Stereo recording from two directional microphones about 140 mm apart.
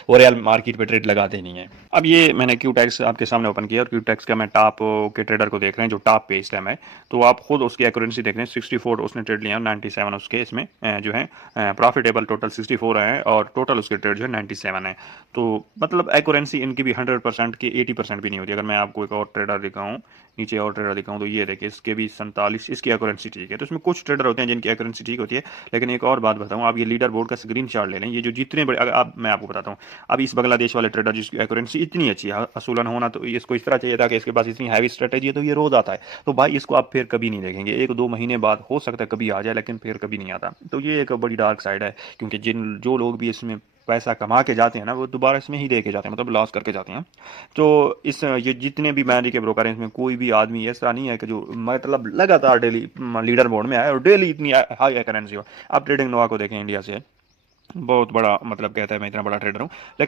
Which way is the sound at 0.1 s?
40° right (ahead or behind).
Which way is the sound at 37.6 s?
35° right (ahead or behind).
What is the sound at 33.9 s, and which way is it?
Speech, 45° right (ahead or behind).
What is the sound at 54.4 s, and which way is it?
Speech, 45° right (ahead or behind).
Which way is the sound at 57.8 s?
55° right (ahead or behind).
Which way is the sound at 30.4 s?
35° right (ahead or behind).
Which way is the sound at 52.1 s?
45° right (ahead or behind).